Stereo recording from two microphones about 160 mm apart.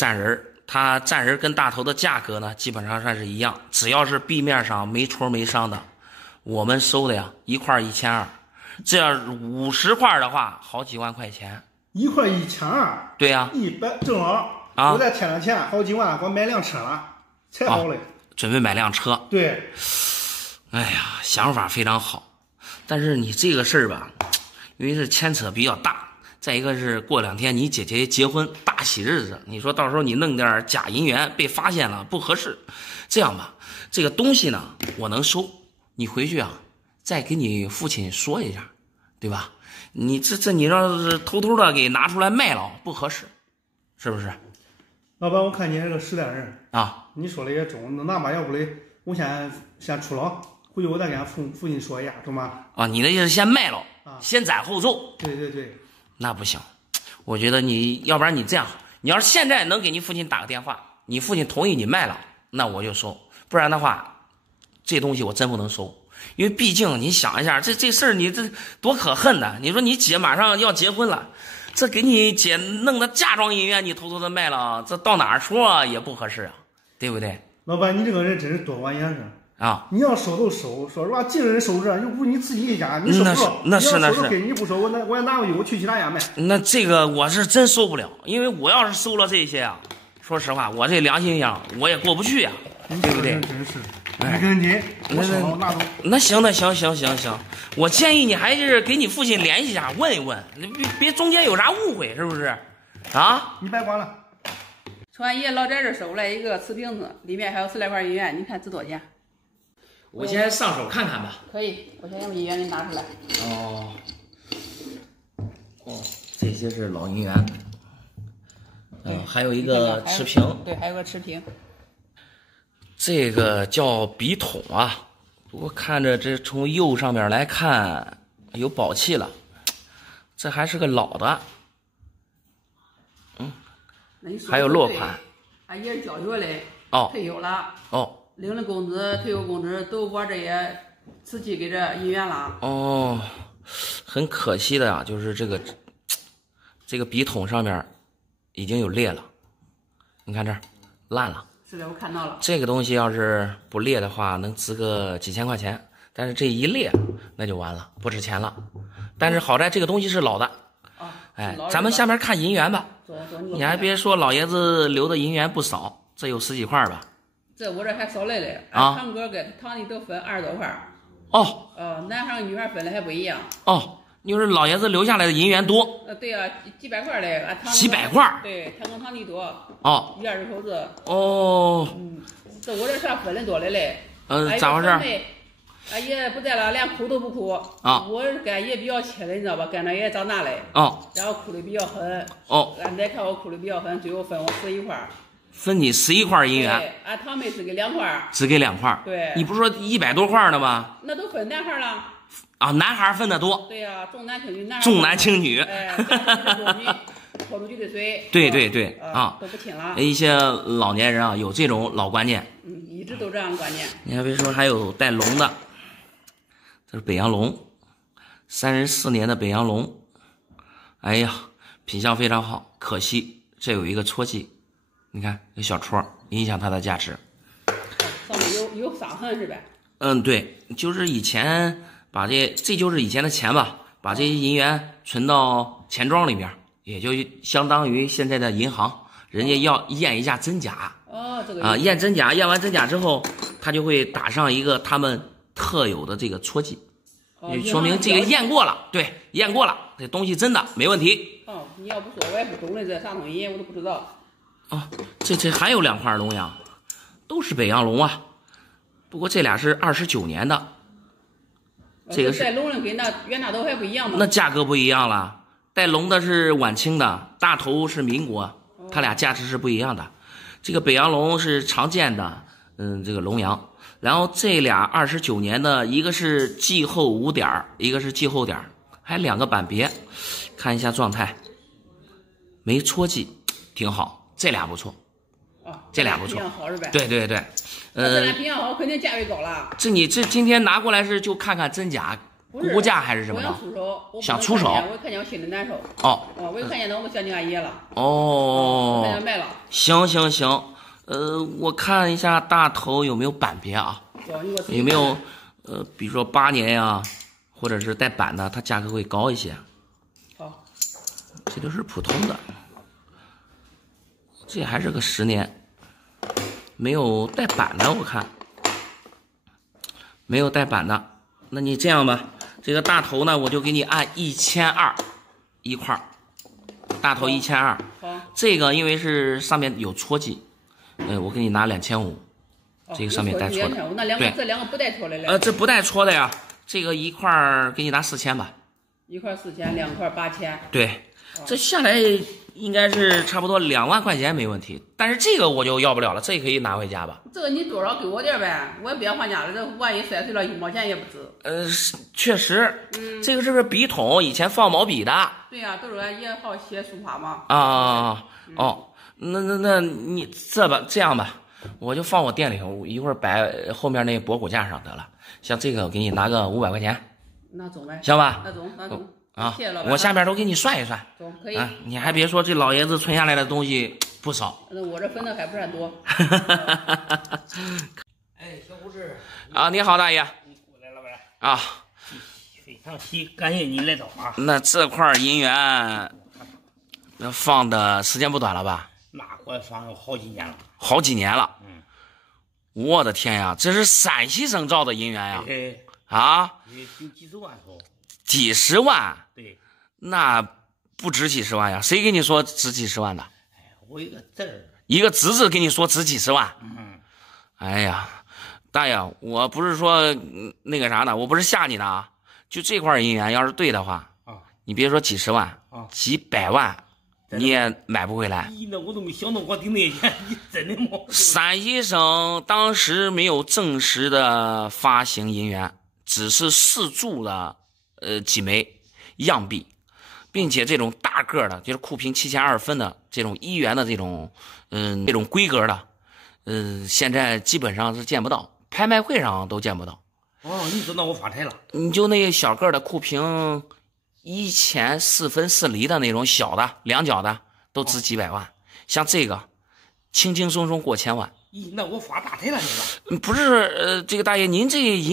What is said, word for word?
站人，它站人跟大头的价格呢基本上算是一样，只要是壁面上没戳没伤的，我们收的呀一块一千二，这样五十块的话好几万块钱，一块一千二，对呀、啊，一百正好啊，我再添点钱好几万，我买辆车了，才好嘞、啊，准备买辆车，对，哎呀，想法非常好，但是你这个事儿吧，因为是牵扯比较大。再一个是过两天你姐姐结婚大喜日子，你说到时候你弄点假银元被发现了不合适。这样吧，这个东西呢我能收，你回去啊再给你父亲说一下，对吧？你这这你要是偷偷的给拿出来卖了不合适，是不是？老板，我看你是个实在人啊，你说的也中，那嘛要不嘞，我先先出了，回去我再跟俺父父亲说一下，中吗？啊，你的意思先卖了，啊，先斩后奏。对对对。那不行，我觉得你要不然你这样，你要是现在能给你父亲打个电话，你父亲同意你卖了，那我就收，不然的话这东西我真不能收，因为毕竟你想一下，这这事儿你这多可恨呐！你说你姐马上要结婚了，这给你姐弄的嫁妆银元你偷偷的卖了，这到哪儿说也不合适啊，对不对？老板，你这个人真是多管闲事啊！你要收都收，说实话，净人收这又不是你自己一家，你收不收？那是那是，给你不收，我那我拿回去，我去其他家卖。那这个我是真收不了，因为我要是收了这些啊，说实话，我这良心上我也过不去呀、啊，对不对？真是，没跟你，我收了拿走。那行，那行行行行，我建议你还是给你父亲联系一下，问一问，别别中间有啥误会，是不是？啊？你别管了。川爷老在这收来一个瓷瓶子，里面还有十来块银元，你看值多少钱？我先上手看看吧。可以，我先用银元给你拿出来。哦，哦，这些是老银元。嗯、呃，还有一个持瓶。对，还有个持瓶。这个叫笔筒啊，不过看着这从釉上面来看有宝气了，这还是个老的。嗯，还有落款。俺爷教学嘞。哦。退休了。哦。领了工资，退休工资都我这也瓷器给这银元了。哦，很可惜的呀，就是这个这个笔筒上面已经有裂了，你看这儿烂了。是的，我看到了。这个东西要是不裂的话，能值个几千块钱，但是这一裂那就完了，不值钱了。但是好在这个东西是老的。哦、哎，咱们下面看银元吧。你还别说，老爷子留的银元不少，这有十几块吧。这我这还少来嘞，俺堂哥跟堂弟都分二十多块。哦。呃，男孩女孩分的还不一样。哦，就是老爷子留下来的银元多。呃，对啊，几百块嘞，俺堂。几百块。对，堂哥堂弟多。哦。一二十口子。哦。嗯，这我这啥分的多来嘞？嗯，咋回事？俺爷不在了，连哭都不哭。啊。我跟俺爷比较亲的，你知道吧？跟俺爷长大嘞。哦。然后哭的比较狠。哦。俺再看我哭的比较狠，最后分我十一块。分你十一块银元，对，俺堂妹只给两块，只给两块。对，你不是说一百多块呢吗？那都分男孩了。啊，男孩分的多。对呀、啊，重男轻女，男孩重男轻女。哎，泼出去的水。对对对，啊，啊都不亲了。一些老年人啊，有这种老观念。嗯，一直都这样观念。你还别说，还有带龙的，这是北洋龙，三十四年的北洋龙。哎呀，品相非常好，可惜这有一个戳记。你看这小戳影响它的价值，上面有有伤痕是吧？嗯，对，就是以前把这这就是以前的钱吧，把这些银元存到钱庄里边， 也就相当于现在的银行，人家要验一下真假。哦，这个啊，验真假，验完真假之后，他就会打上一个他们特有的这个戳记，哦、说明这个验过了，对，验过了，这东西真的没问题。哦，你要不说我也不懂的，这啥东西我都不知道。哦，这这还有两块龙呀，都是北洋龙啊，不过这俩是二十九年的。这个是带龙的跟那袁大头还不一样吗？那价格不一样了，带龙的是晚清的，大头是民国，它俩价值是不一样的。这个北洋龙是常见的，嗯，这个龙羊。然后这俩二十九年的，一个是季后五点，一个是季后点，还两个板别，看一下状态，没戳记，挺好，这俩不错。哦，这俩不错，好是呗？对对对，呃，这俩品相好，肯定价位高了。这你这今天拿过来是就看看真假，估价还是什么的？我想出手，想出手，我看见我心里难受。哦，哦，我一看见到我们小宁阿姨了。哦，看见卖了。行行行，呃，我看一下大头有没有板别啊？有没有呃，比如说八年呀，或者是带板的，它价格会高一些。好，这都是普通的。这还是个十年，没有带板的，我看没有带板的。那你这样吧，这个大头呢，我就给你按一千二一块，大头一千二。这个因为是上面有戳记，呃，我给你拿两千五。这个上面带戳的，对，这两个不带戳的。呃，这不带戳的呀，这个一块给你拿四千吧。一块四千，两块八千。对，这下来。应该是差不多两万块钱没问题，但是这个我就要不了了，这个可以拿回家吧。这个你多少给我点呗，我也别换家了，这万一摔碎了，一毛钱也不值。呃，确实，嗯，这个是不是笔筒？以前放毛笔的。对呀、啊，都是俺也好写书法嘛。啊啊、嗯、哦，那那那你这吧，这样吧，我就放我店里头，一会儿摆后面那博古架上得了。像这个我给你拿个五百块钱。那中呗。行吧？那中，那中。啊，我下边都给你算一算，可以、啊。你还别说，这老爷子存下来的东西不少。那我这分的还不算多。哎，小护士啊，你好，大爷。你过来了呗？啊，非常喜感谢你来找啊。那这块银元，那放的时间不短了吧？那我放有好几年了。好几年了。嗯。我的天呀，这是陕西省造的银元呀！哎、啊？有几十万头。几十万？对，那不值几十万呀？谁跟你说值几十万的？哎，我一个侄儿，一个侄子跟你说值几十万。嗯，哎呀，大爷，我不是说那个啥呢，我不是吓你的啊。就这块银元要是对的话，啊，你别说几十万，啊，几百万你也买不回来。那我都没想到我顶那钱，真的吗？陕西省当时没有正式的发行银元，只是试铸了。呃，几枚样币，并且这种大个的，就是库平七千二分的这种一元的这种，嗯、呃，这种规格的，嗯、呃，现在基本上是见不到，拍卖会上都见不到。哦，你说那我发财了。你就那小个的库平一钱四分四厘的那种小的两角的，都值几百万。哦、像这个，轻轻松松过千万。咦，那我发大财了，你说？不是，呃，这个大爷，您这银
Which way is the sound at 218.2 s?
Centre (ahead or behind).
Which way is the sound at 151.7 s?
15° right (ahead or behind).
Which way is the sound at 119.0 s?
40° left (ahead or behind).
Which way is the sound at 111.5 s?
30° right (ahead or behind).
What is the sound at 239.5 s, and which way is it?
Speech, centre (ahead or behind).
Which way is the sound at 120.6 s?
35° right (ahead or behind).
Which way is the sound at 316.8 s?
Centre (ahead or behind).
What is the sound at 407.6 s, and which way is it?
Speech, 5° right (ahead or behind).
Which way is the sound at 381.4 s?
Centre (ahead or behind).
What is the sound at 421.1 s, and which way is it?
Speech, centre (ahead or behind).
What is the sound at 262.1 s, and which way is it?
Speech, centre (ahead or behind).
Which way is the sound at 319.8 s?
Centre (ahead or behind).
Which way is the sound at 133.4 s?
5° left (ahead or behind).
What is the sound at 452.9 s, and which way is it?
Speech, centre (ahead or behind).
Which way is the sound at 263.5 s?
5° left (ahead or behind).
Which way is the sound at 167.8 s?
5° left (ahead or behind).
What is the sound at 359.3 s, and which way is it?
A man's voice, centre (ahead or behind).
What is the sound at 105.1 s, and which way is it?
A woman's voice, 5° left (ahead or behind).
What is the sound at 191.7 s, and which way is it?
A man's voice, 5° left (ahead or behind).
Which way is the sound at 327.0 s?
Centre (ahead or behind).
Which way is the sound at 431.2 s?
Centre (ahead or behind).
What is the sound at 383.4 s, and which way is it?
Speech, centre (ahead or behind).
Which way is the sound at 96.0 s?
Centre (ahead or behind).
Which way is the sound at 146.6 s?
Centre (ahead or behind).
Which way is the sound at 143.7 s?
Centre (ahead or behind).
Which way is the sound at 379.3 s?
5° left (ahead or behind).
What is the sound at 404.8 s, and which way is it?
Speech, centre (ahead or behind).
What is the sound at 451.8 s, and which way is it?
Speech, 15° left (ahead or behind).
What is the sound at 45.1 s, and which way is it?
Speech, 20° left (ahead or behind).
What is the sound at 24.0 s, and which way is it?
Speech, 10° left (ahead or behind).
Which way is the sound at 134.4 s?
10° left (ahead or behind).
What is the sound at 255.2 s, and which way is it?
Speech, centre (ahead or behind).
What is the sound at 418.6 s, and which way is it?
Speech, 20° left (ahead or behind).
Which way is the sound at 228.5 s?
5° left (ahead or behind).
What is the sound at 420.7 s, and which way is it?
Speech, 20° left (ahead or behind).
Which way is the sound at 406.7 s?
15° left (ahead or behind).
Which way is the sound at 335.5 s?
Centre (ahead or behind).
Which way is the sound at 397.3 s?
10° left (ahead or behind).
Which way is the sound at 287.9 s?
Centre (ahead or behind).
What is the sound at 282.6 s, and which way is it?
A man's voice, centre (ahead or behind).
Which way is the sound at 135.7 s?
15° right (ahead or behind).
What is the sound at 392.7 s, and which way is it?
Speech, 5° right (ahead or behind).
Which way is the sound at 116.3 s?
15° left (ahead or behind).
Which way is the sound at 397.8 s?
Centre (ahead or behind).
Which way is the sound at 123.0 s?
Centre (ahead or behind).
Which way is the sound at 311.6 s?
Centre (ahead or behind).